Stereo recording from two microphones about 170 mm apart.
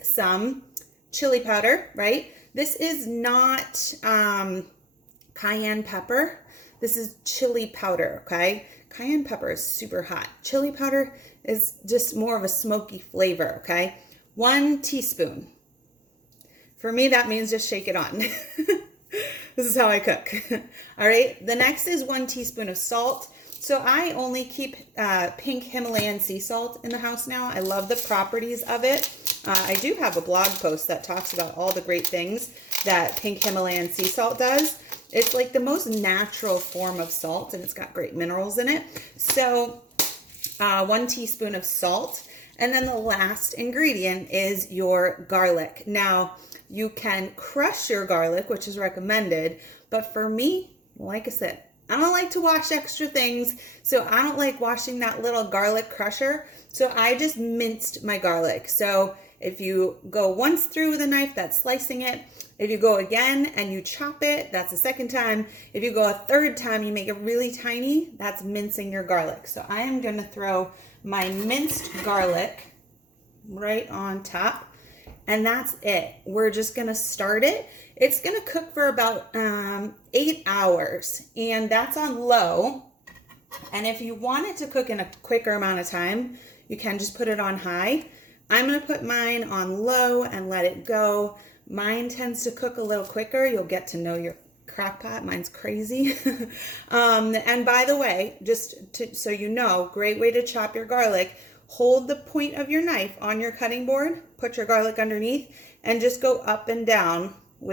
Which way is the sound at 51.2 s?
15° left (ahead or behind).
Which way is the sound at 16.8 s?
15° left (ahead or behind).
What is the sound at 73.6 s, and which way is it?
A woman's voice, 15° left (ahead or behind).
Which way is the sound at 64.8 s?
15° left (ahead or behind).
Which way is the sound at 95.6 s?
15° left (ahead or behind).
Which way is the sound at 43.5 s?
15° left (ahead or behind).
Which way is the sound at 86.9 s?
15° left (ahead or behind).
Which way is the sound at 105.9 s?
15° left (ahead or behind).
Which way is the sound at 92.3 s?
20° left (ahead or behind).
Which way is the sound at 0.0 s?
15° left (ahead or behind).